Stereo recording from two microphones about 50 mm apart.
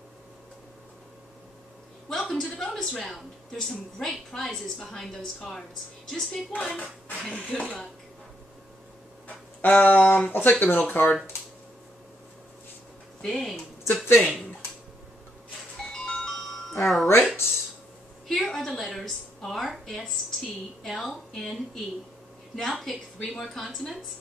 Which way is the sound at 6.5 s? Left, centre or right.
Centre.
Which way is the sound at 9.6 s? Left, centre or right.
Left.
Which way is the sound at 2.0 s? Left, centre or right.
Centre.